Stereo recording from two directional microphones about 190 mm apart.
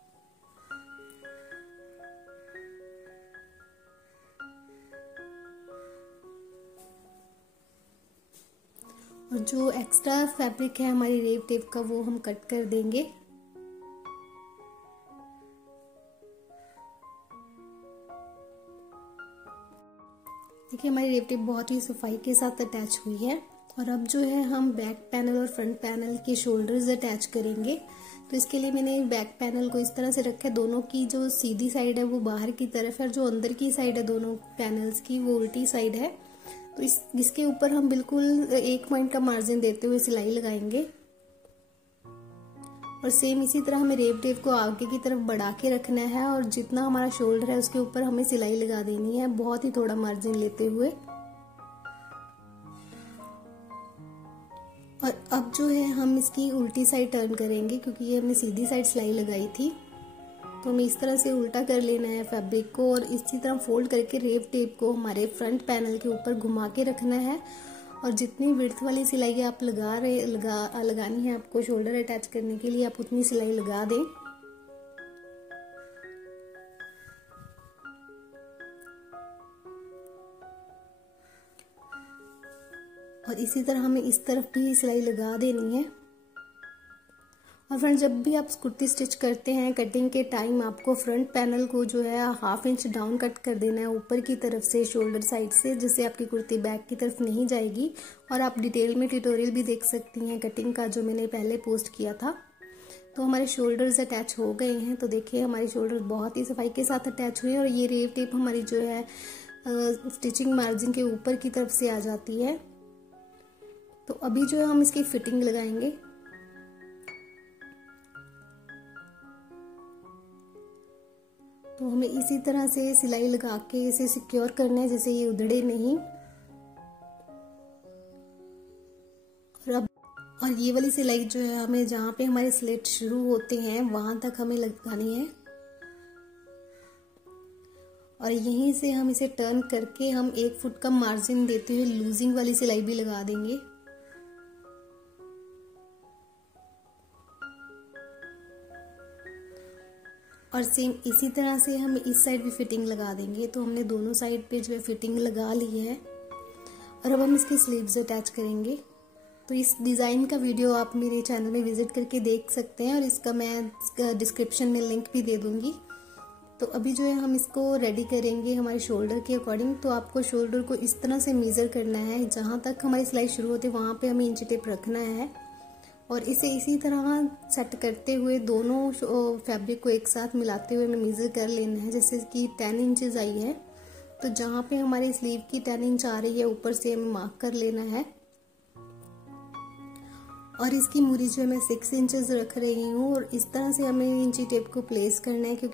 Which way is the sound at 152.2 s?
25° left (ahead or behind).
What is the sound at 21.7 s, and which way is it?
Speech, 25° left (ahead or behind).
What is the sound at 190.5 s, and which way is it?
A woman's voice, 20° left (ahead or behind).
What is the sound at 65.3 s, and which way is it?
A woman's voice, 20° left (ahead or behind).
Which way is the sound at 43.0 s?
20° left (ahead or behind).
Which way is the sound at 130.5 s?
25° left (ahead or behind).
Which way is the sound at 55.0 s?
20° left (ahead or behind).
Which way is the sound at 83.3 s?
20° left (ahead or behind).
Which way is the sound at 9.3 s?
20° left (ahead or behind).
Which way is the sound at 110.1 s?
15° left (ahead or behind).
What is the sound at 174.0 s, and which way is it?
A woman's voice, 20° left (ahead or behind).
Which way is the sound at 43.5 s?
20° left (ahead or behind).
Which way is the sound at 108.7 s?
15° left (ahead or behind).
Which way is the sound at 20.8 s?
25° left (ahead or behind).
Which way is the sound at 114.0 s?
15° left (ahead or behind).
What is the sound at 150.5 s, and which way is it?
A woman's voice, 25° left (ahead or behind).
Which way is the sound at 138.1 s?
25° left (ahead or behind).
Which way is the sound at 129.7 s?
15° left (ahead or behind).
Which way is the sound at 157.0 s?
25° left (ahead or behind).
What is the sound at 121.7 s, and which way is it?
Speech, 15° left (ahead or behind).